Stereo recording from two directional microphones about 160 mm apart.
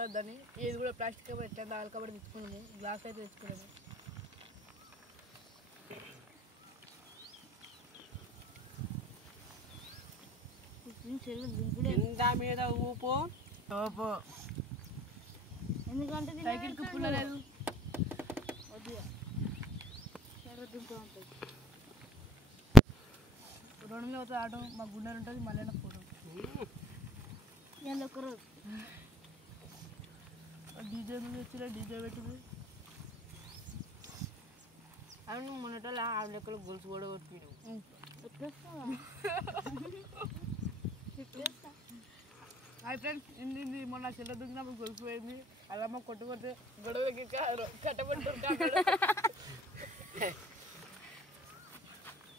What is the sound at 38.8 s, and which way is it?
Speech, 10° right (ahead or behind).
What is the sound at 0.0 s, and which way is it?
Speech, 50° right (ahead or behind).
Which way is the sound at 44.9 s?
25° right (ahead or behind).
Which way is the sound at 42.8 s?
15° right (ahead or behind).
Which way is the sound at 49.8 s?
55° right (ahead or behind).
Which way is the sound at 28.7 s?
15° right (ahead or behind).